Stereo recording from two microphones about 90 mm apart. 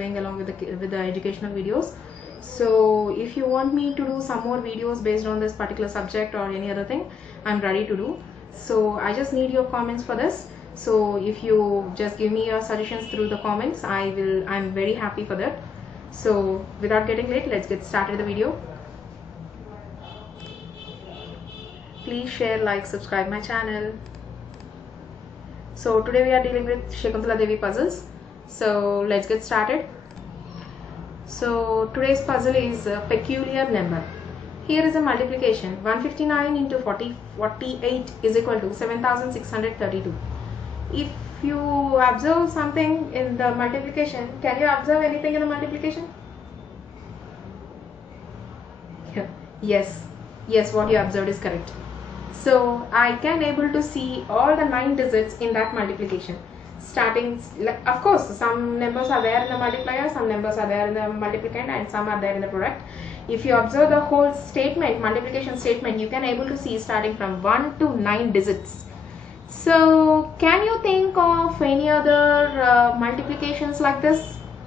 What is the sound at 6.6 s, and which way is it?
A woman's voice, 15° left (ahead or behind).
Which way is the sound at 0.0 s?
15° left (ahead or behind).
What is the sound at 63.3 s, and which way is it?
A woman's voice, 10° left (ahead or behind).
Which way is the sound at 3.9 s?
Centre (ahead or behind).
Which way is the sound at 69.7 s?
5° left (ahead or behind).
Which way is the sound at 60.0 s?
15° left (ahead or behind).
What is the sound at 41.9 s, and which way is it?
A woman's voice, 10° left (ahead or behind).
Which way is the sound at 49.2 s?
15° left (ahead or behind).